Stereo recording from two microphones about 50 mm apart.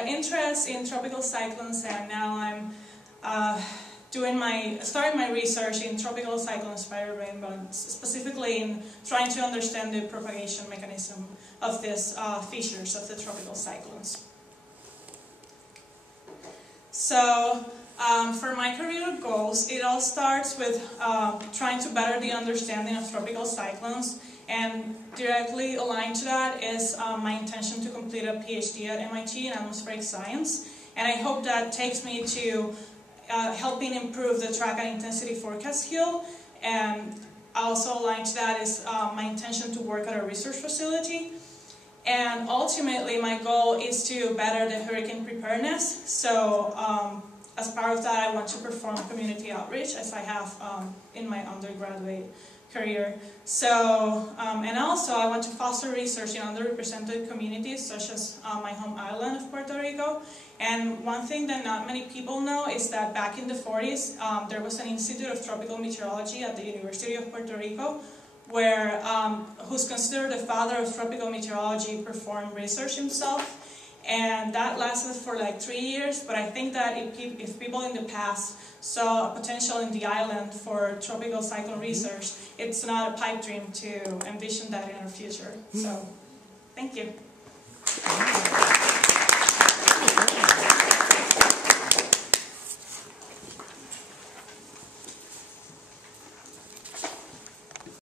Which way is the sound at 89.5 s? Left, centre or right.
Right.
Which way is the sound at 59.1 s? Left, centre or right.
Centre.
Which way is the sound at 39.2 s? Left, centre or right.
Centre.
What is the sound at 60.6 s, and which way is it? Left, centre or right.
A woman's voice, centre.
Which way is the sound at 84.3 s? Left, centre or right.
Centre.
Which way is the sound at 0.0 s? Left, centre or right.
Centre.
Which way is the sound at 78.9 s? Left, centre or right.
Centre.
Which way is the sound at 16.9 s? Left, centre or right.
Centre.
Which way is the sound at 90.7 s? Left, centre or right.
Right.